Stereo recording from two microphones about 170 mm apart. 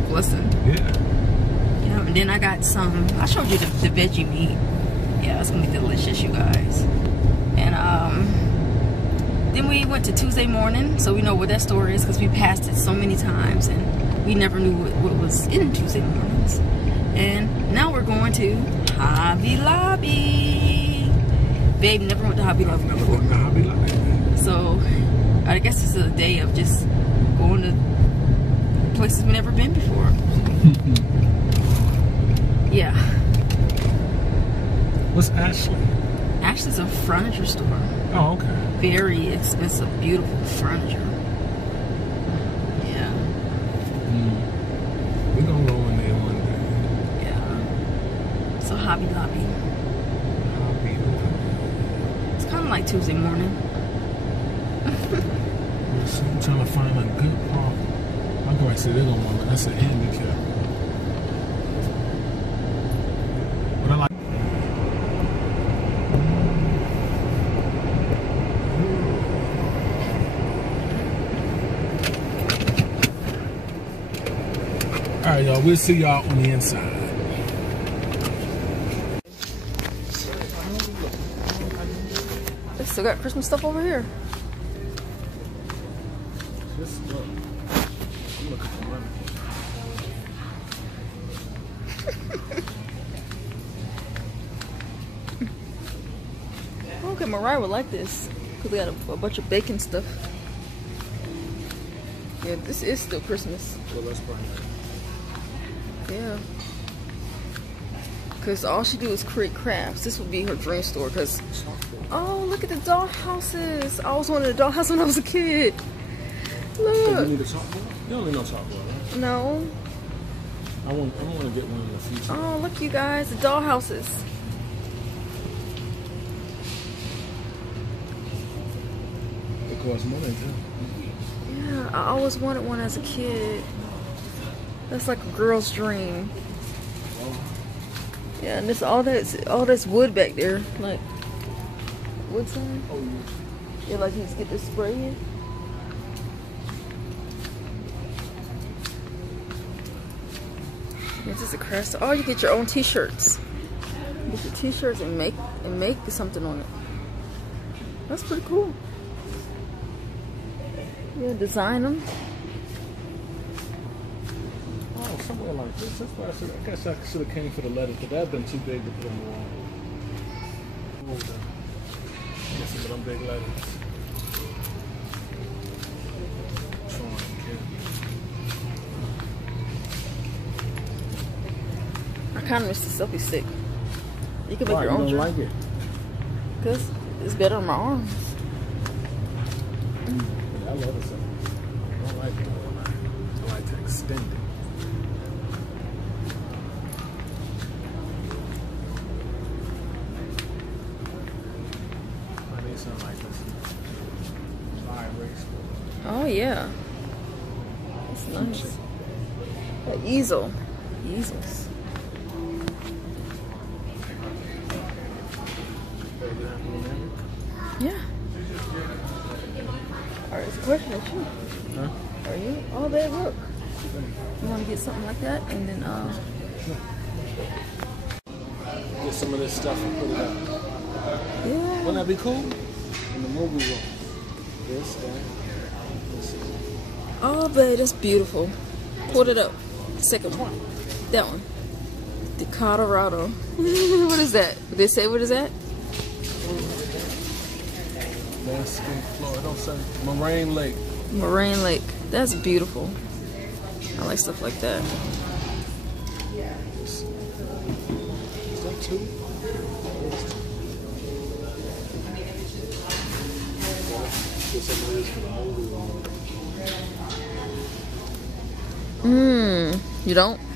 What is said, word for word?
Listen. Yeah. Yeah, and then I got some, I showed you the, the veggie meat. Yeah, it's gonna be delicious, you guys. And um, then we went to Tuesday Morning, so we know what that store is because we passed it so many times and we never knew what, what was in Tuesday Mornings. And now we're going to Hobby Lobby. Babe never went to Hobby Lobby before. Never went to Hobby Lobby. So I guess it's a day of just going to places we've never been before. Yeah. What's Ashley? Ashley's a furniture store. Oh, okay. Very expensive, beautiful furniture. Yeah. Mm. We're gonna go in there one day. Yeah. So Hobby Lobby. Hobby Lobby. It's kind of like Tuesday Morning. I'm trying to find a good park. I'm going to say they're gonna want it. That's a handicap. What I like. All right, y'all. We'll see y'all on the inside. They still got Christmas stuff over here. Just look. I'm looking for money. Okay, Mariah would like this because they got a, a bunch of baking stuff. Yeah, this is still Christmas. Well, let's find out. Yeah, because all she do is create crafts. This would be her dream store. Because oh, look at the doll houses. I always wanted a doll house when I was a kid. Look. So you need a chalkboard? You don't need no chalkboard, right? No. I want. I don't want to get one in the future. Oh, look, you guys, the doll houses. It costs money too. Yeah, I always wanted one as a kid. That's like a girl's dream. Yeah, and this all that's all that's wood back there, like wood sign. Oh yeah. Yeah, like you just get this spray in. This is a craft store. Oh, you get your own T-shirts. Get your T-shirts and make and make something on it. That's pretty cool. Yeah, design them. Somewhere like this. That's why I should. I guess I should have came for the letter, but that'd been too big to put on the wall. Hold on. Get some of them big letters. I kind of miss the selfie stick. You can make Why, your own. You don't like it? Cause it's better on my arms. Mm. Yeah, I love the selfie. I don't like it. I like to extend it. Oh yeah, that's nice. That easel, easels. Yeah. Alright, it's a question of you. Huh? Are you? Oh, babe, look. You want to get something like that, and then uh. Get some of this stuff and put it up. Yeah. Wouldn't that be cool? In the movie room. This, that. Oh, babe, that's beautiful. Put it up. Second one. That one. The Colorado. What is that? Did they say what is that? Landscape Florida. Don't say Moraine Lake. Moraine Lake. That's beautiful. I like stuff like that. Is that two? Mmm. You don't?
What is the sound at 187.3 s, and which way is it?
Speech, 10° right (ahead or behind).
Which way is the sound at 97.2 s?
5° left (ahead or behind).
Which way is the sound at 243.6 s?
10° left (ahead or behind).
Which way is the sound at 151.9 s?
15° left (ahead or behind).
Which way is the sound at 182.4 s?
5° right (ahead or behind).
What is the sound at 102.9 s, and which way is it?
Speech, 20° left (ahead or behind).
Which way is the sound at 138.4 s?
10° left (ahead or behind).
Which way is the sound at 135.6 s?
10° left (ahead or behind).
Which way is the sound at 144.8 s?
10° left (ahead or behind).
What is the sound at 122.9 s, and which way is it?
Speech, 10° left (ahead or behind).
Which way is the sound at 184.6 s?
10° right (ahead or behind).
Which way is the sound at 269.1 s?
10° left (ahead or behind).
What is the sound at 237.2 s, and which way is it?
Speech, 35° left (ahead or behind).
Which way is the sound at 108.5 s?
20° left (ahead or behind).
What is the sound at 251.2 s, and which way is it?
Speech, 5° left (ahead or behind).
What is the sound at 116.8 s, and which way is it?
Speech, 20° left (ahead or behind).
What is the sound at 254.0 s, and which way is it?
Speech, 10° left (ahead or behind).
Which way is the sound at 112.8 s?
20° left (ahead or behind).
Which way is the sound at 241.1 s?
35° left (ahead or behind).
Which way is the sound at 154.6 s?
15° left (ahead or behind).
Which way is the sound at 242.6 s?
25° left (ahead or behind).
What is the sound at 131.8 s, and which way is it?
Speech, 15° left (ahead or behind).